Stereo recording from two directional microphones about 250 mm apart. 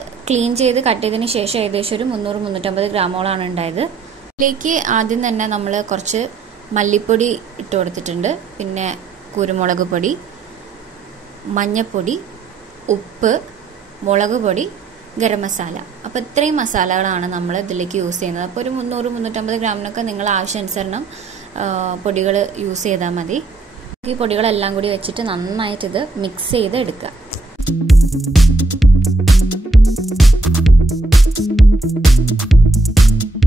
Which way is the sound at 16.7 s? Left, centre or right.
Right.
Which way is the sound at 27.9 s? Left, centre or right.
Centre.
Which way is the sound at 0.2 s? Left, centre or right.
Right.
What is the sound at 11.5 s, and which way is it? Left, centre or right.
A woman's voice, right.